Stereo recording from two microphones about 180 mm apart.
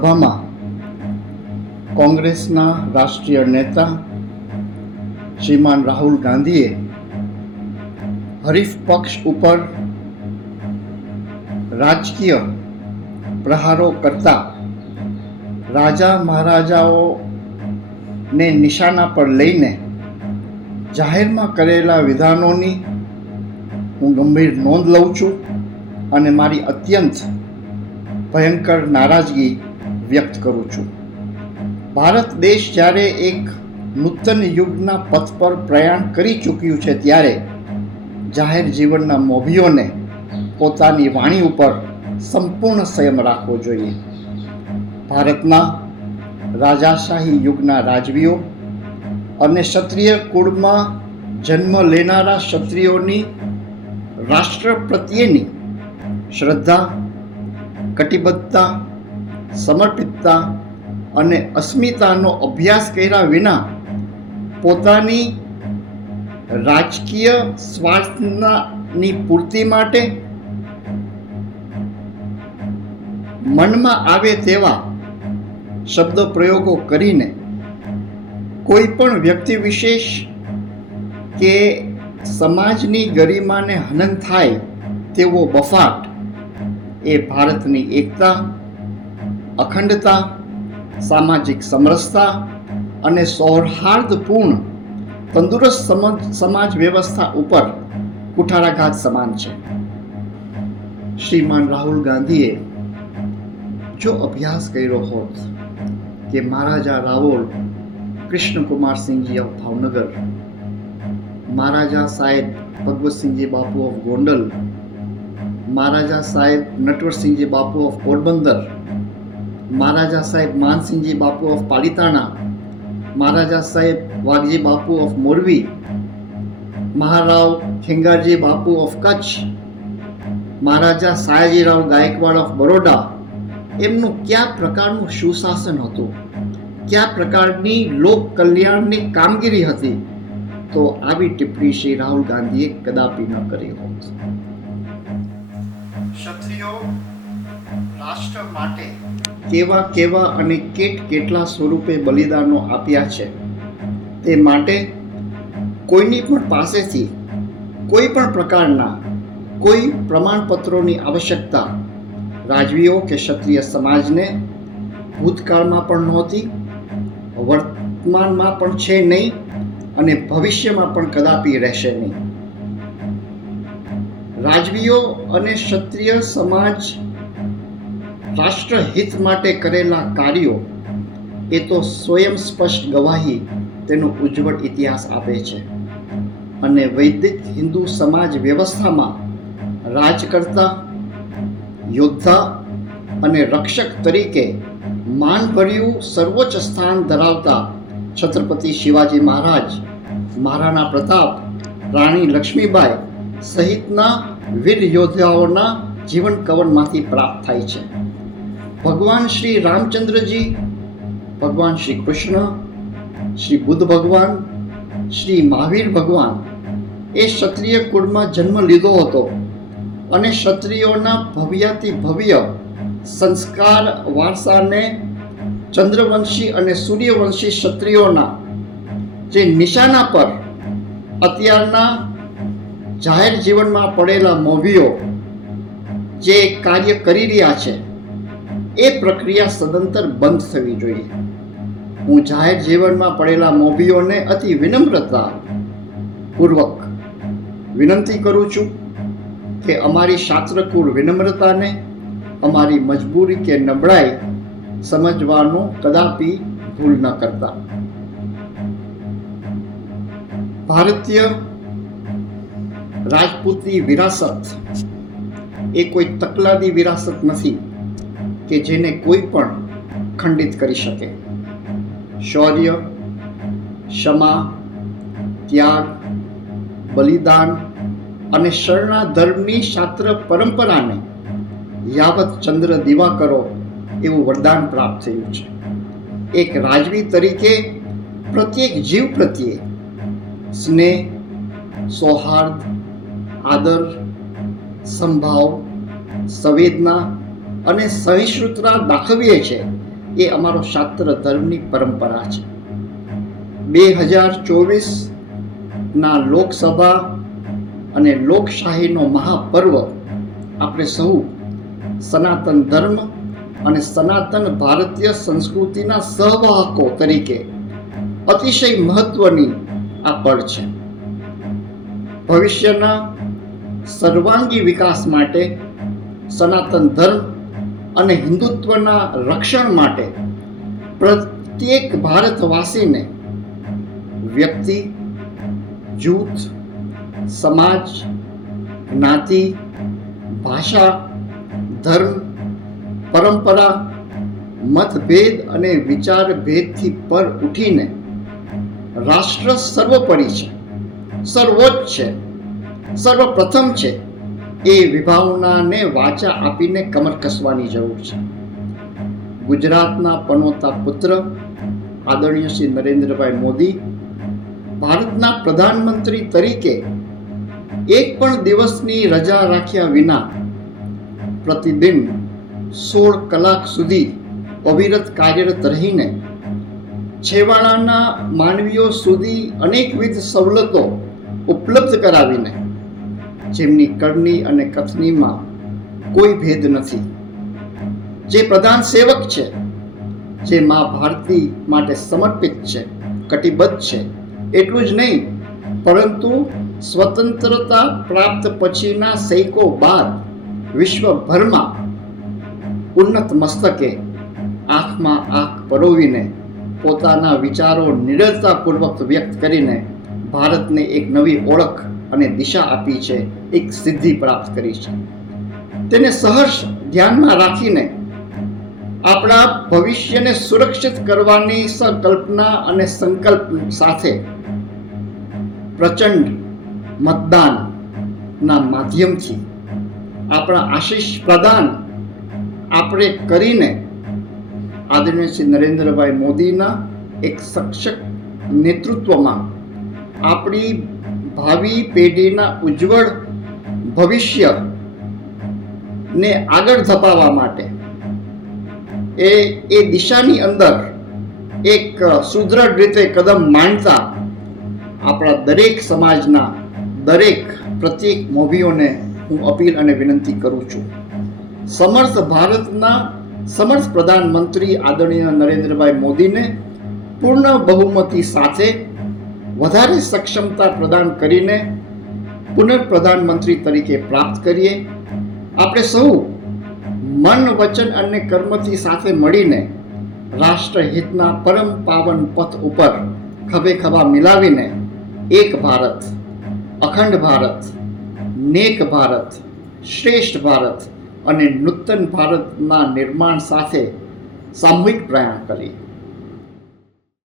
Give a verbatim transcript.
સભામાં કોંગ્રેસના રાષ્ટ્રીય નેતા શ્રીમાન રાહુલ ગાંધીએ હરીફ પક્ષ ઉપર રાજકીય પ્રહારો કરતા રાજા મહારાજાઓને નિશાના પર લઈને જાહેરમાં કરેલા વિધાનોની હું ગંભીર નોંધ લઉં છું અને મારી અત્યંત ભયંકર નારાજગી વ્યક્ત કરું છું. ભારત દેશ જ્યારે એક નૂતન યુગના પથ પર પ્રયાણ કરી ચૂક્યું છે ત્યારે જાહેર જીવનના મોભીઓને પોતાની વાણી ઉપર સંપૂર્ણ સંયમ રાખવો જોઈએ. ભારતના રાજાશાહી યુગના રાજવીઓ અને ક્ષત્રિય કુળમાં જન્મ લેનારા ક્ષત્રિયોની રાષ્ટ્ર પ્રત્યેની શ્રદ્ધા, કટિબદ્ધતા, સમર્પિતતા અને અસ્મિતાનો અભ્યાસ કર્યા વિના પોતાની રાજકીય સ્વાર્થની પૂર્તિ માટે મનમાં આવે તેવા શબ્દ પ્રયોગો કરીને કોઈ પણ વ્યક્તિ વિશેષ કે સમાજની ગરિમાને હનન થાય તેવો બફાટ એ ભારતની એકતા, અખંડતા, સામાજિક સમરસતા અને સૌહાર્દપૂર્ણ તંદુરસ્ત સમાજ વ્યવસ્થા ઉપર કુઠારાઘાત સમાન છે. શ્રીમાન રાહુલ ગાંધીએ જો અભ્યાસ કર્યો હોત કે મહારાજા રાવોલ કૃષ્ણકુમાર સિંહજી ઓફ ભાવનગર, મહારાજા સાહેબ ભગવતસિંહજી બાપુ ઓફ ગોંડલ, મહારાજા સાહેબ નટવરસિંહજી બાપુ ઓફ પોરબંદર, મહારાજા સાહેબ માનસિંહજી બાપુ ઓફ પાલિતાણા, મહારાજા સાહેબ વાઘજી બાપુ of Morbi, Maharao Khengarji Bapu of Kutch, Maharaja સાયાજીરાવ Gaekwad of Baroda, એમનું કયા પ્રકારનું સુશાસન હતું, કયા પ્રકારની લોક કલ્યાણની કામગીરી હતી, તો આવી ટિપ્પણી શ્રી રાહુલ ગાંધીએ કદાપી ન કરી હોત. ક્ષત્રિયો રાષ્ટ્ર માટે કેવા કેવા અને કેટ કેટલા સ્વરૂપે બલિદાનો આપ્યા છે તે માટે કોઈની પણ પાસેથી કોઈ પણ પ્રકારના કોઈ પ્રમાણપત્રોની આવશ્યકતા રાજવીઓ કે ક્ષત્રિય સમાજને ભૂતકાળમાં પણ નહોતી, વર્તમાનમાં પણ છે નહીં અને ભવિષ્યમાં પણ કદાપી રહેશે નહીં. રાજવીઓ અને ક્ષત્રિય સમાજ રાષ્ટ્રહિત માટે કરેલા કાર્યો એ તો સ્વયં સ્પષ્ટ ગવાહી તેનો ઉજ્જવળ ઇતિહાસ આપે છે અને વૈદિક હિન્દુ સમાજ વ્યવસ્થામાં રાજકર્તા, યોદ્ધા અને રક્ષક તરીકે માનભર્યું સર્વોચ્ચ સ્થાન ધરાવતા છત્રપતિ શિવાજી મહારાજ, મહારાણા પ્રતાપ, રાણી લક્ષ્મીબાઈ સહિતના વીર યોદ્ધાઓના જીવન કવનમાંથી પ્રાપ્ત થાય છે. ભગવાન શ્રી રામચંદ્રજી, ભગવાન શ્રી કૃષ્ણ, શ્રી બુદ્ધ ભગવાન, શ્રી મહાવીર ભગવાન એ ક્ષત્રિય કુળમાં જન્મ લીધો હતો અને ક્ષત્રિયોના ભવ્યાતિ ભવ્ય સંસ્કાર વારસાને ચંદ્રવંશી અને સૂર્યવંશી ક્ષત્રિયોના જે નિશાના પર અત્યારના જાહેર જીવનમાં પડેલા મોભીઓ જે કાર્ય કરી રહ્યા છે એ પ્રક્રિયા સદંતર બંધ થવી જોઈએ. હું જાહેર જીવનમાં પડેલા મોભીઓને અતિ વિનમ્રતા પૂર્વક વિનંતી કરું છું કે અમારી શાસ્ત્રકુળ વિનમ્રતાને અમારી મજબૂરી કે નબળાઈ સમજવાનું કદાપી ભૂલ ન કરતા. ભારતીય રાજપૂતની વિરાસત એ કોઈ તકલાદી વિરાસત નથી કે જેને કોઈ પણ ખંડિત કરી શકે. શૌર્ય, ક્ષમા, ત્યાગ, બલિદાન અને શરણાધર્મની શાસ્ત્ર પરંપરાને યાવત ચંદ્ર દીવા કરો એવું વરદાન પ્રાપ્ત થયું છે. એક રાજવી તરીકે પ્રત્યેક જીવ પ્રત્યે સ્નેહ, સૌહાર્દ, આદર, સંભાવ, સંવેદના અને સહિષ્ણુતા દાખવીએ છે એ અમારો શાસ્ત્ર ધર્મની પરંપરા છે. બે હજાર ચોવીસના લોકસભા અને લોકશાહીનો મહાપર્વ આપણે સૌ સનાતન ધર્મ અને સનાતન ભારતીય સંસ્કૃતિના સહવાહકો તરીકે અતિશય મહત્વની આ પળ છે. ભવિષ્યના સર્વાંગી વિકાસ માટે, સનાતન ધર્મ અને હિન્દુત્વના રક્ષણ માટે પ્રત્યેક ભારતવાસીને વ્યક્તિ, જૂથ, સમાજ, જ્ઞાતિ, ભાષા, ધર્મ, પરંપરા, મતભેદ અને વિચારભેદથી પર ઉઠીને રાષ્ટ્ર સર્વોપરી છે, સર્વોચ્ચ છે, સર્વપ્રથમ છે એ વિભાવનાને વાચા આપીને કમર કસવાની જરૂર છે. ગુજરાતના પનોતા પુત્ર આદરણીય શ્રી નરેન્દ્રભાઈ મોદી ભારતના પ્રધાનમંત્રી તરીકે એક પણ દિવસની રજા રાખ્યા વિના પ્રતિદિન સોળ કલાક સુધી અવિરત કાર્યરત રહીને છેવાડાના માનવીઓ સુધી અનેકવિધ સવલતો ઉપલબ્ધ કરાવીને, જેમની કરણી અને કથનીમાં કોઈ ભેદ નથી, જે પ્રધાન સેવક છે, જે મા ભારતી માટે સમર્પિત છે, કટિબદ્ધ છે, એટલું જ નહીં પરંતુ સ્વતંત્રતા પ્રાપ્ત પછીના સૈકો બાદ વિશ્વભરમાં ઉન્નત મસ્તકે આંખમાં આંખ પરોવીને પોતાના વિચારો નિડરતાપૂર્વક વ્યક્ત કરીને ભારતને એક નવી ઓળખ અને દિશા આપી છે, એક સિદ્ધિ પ્રાપ્ત કરી છે. તેને સહર્ષ ધ્યાનમાં રાખીને આપણા ભવિષ્યને સુરક્ષિત કરવાની સંકલ્પના અને સંકલ્પ સાથે પ્રચંડ મતદાનના માધ્યમથી આપણા આશીષ પ્રદાન આપણે કરીને આદરણીય શ્રી નરેન્દ્રભાઈ મોદીના એક સક્ષમ નેતૃત્વમાં આપણી ભાવિ પેઢીના ઉજ્જવળ ભવિષ્યને આગળ ધપાવવા માટે એ એ દિશાની અંદર એક સુદૃઢ રીતે કદમ માંડતા આપણા દરેક સમાજના દરેક પ્રત્યેક મોભીઓને હું અપીલ અને વિનંતી કરું છું. સમર્થ ભારતના સમર્થ પ્રધાનમંત્રી આદરણીય નરેન્દ્રભાઈ મોદીને પૂર્ણ બહુમતી સાથે વધારે સક્ષમતા પ્રદાન કરીને પુનઃપ્રધાનમંત્રી તરીકે પ્રાપ્ત કરીએ. આપણે સૌ મન, વચન અને કર્મથી સાથે મળીને રાષ્ટ્રહિતના પરમ પાવન પથ ઉપર ખભે ખભા મિલાવીને એક ભારત, અખંડ ભારત, નેક ભારત, શ્રેષ્ઠ ભારત અને નૂતન ભારતના નિર્માણ સાથે સામૂહિક પ્રયાણ કરીએ.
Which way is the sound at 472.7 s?
75° right (ahead or behind).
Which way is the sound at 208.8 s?
70° right (ahead or behind).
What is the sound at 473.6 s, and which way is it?
Speech, 70° right (ahead or behind).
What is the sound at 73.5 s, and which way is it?
Speech, 70° right (ahead or behind).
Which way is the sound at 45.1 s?
60° right (ahead or behind).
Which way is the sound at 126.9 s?
80° right.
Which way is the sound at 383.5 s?
75° right (ahead or behind).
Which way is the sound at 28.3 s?
65° right (ahead or behind).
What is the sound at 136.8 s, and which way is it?
Speech, 75° right (ahead or behind).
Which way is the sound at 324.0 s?
75° right (ahead or behind).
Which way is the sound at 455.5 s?
80° right.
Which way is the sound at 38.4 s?
60° right (ahead or behind).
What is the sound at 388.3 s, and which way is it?
Speech, 75° right (ahead or behind).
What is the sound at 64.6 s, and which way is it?
Speech, 70° right (ahead or behind).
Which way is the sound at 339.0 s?
80° right.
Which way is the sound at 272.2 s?
75° right (ahead or behind).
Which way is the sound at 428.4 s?
75° right (ahead or behind).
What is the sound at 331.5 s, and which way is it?
A man's voice, 75° right (ahead or behind).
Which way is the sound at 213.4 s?
70° right (ahead or behind).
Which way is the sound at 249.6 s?
70° right (ahead or behind).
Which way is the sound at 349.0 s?
75° right (ahead or behind).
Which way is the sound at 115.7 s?
80° right.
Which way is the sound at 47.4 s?
60° right (ahead or behind).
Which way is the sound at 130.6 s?
80° right.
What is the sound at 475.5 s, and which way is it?
Speech, 80° right.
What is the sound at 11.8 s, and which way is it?
A man's voice, 70° right (ahead or behind).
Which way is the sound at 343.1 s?
80° right.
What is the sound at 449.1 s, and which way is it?
A man's voice, 75° right (ahead or behind).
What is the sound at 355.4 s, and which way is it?
Speech, 75° right (ahead or behind).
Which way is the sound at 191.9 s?
75° right (ahead or behind).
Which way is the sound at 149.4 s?
75° right (ahead or behind).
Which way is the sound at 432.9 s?
75° right (ahead or behind).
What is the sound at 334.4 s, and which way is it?
A man's voice, 75° right (ahead or behind).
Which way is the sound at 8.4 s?
65° right (ahead or behind).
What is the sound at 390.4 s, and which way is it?
Speech, 75° right (ahead or behind).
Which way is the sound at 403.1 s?
75° right (ahead or behind).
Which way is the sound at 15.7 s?
70° right (ahead or behind).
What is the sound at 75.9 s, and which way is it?
Speech, 70° right (ahead or behind).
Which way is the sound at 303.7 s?
75° right (ahead or behind).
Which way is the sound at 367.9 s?
75° right (ahead or behind).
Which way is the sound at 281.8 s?
75° right (ahead or behind).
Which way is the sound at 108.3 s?
80° right.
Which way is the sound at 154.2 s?
75° right (ahead or behind).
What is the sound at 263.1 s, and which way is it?
Speech, 80° right.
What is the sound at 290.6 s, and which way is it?
Speech, 75° right (ahead or behind).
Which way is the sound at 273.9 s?
75° right (ahead or behind).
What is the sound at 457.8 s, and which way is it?
Speech, 75° right (ahead or behind).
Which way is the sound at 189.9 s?
75° right (ahead or behind).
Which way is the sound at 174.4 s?
80° right.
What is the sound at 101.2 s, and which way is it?
Speech, 75° right (ahead or behind).